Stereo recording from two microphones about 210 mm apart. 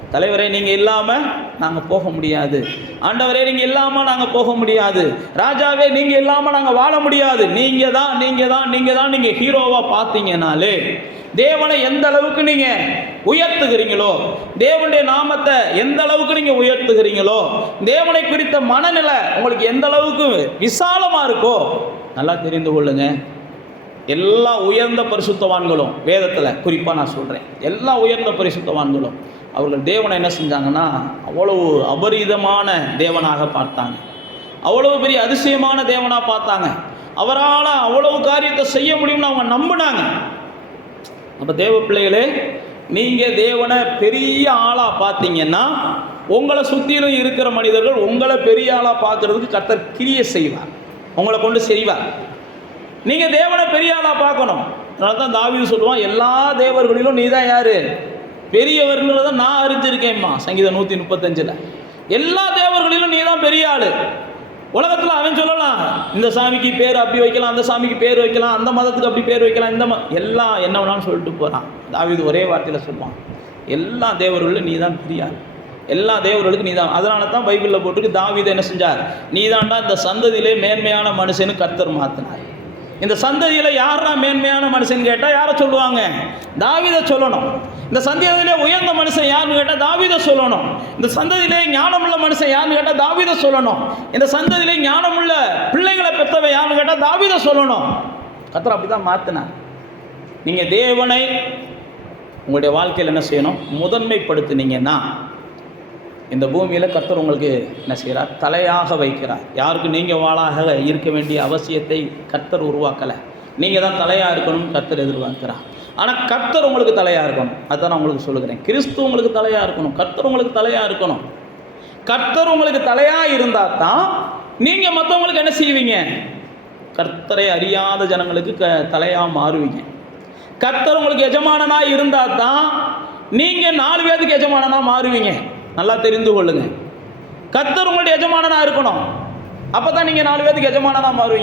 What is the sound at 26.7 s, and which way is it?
A man's voice, 15° right (ahead or behind).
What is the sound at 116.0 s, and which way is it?
A man's voice, 25° right (ahead or behind).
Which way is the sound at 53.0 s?
35° right (ahead or behind).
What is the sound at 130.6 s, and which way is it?
A man's voice, 20° right (ahead or behind).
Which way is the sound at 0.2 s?
20° right (ahead or behind).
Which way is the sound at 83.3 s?
20° right (ahead or behind).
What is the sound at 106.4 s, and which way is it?
A man's voice, 25° right (ahead or behind).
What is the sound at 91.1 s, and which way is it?
A man's voice, 20° right (ahead or behind).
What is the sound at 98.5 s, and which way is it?
Speech, 15° right (ahead or behind).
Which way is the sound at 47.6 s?
20° right (ahead or behind).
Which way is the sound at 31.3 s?
20° right (ahead or behind).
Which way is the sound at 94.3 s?
20° right (ahead or behind).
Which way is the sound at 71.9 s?
25° right (ahead or behind).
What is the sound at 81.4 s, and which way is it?
A man's voice, 20° right (ahead or behind).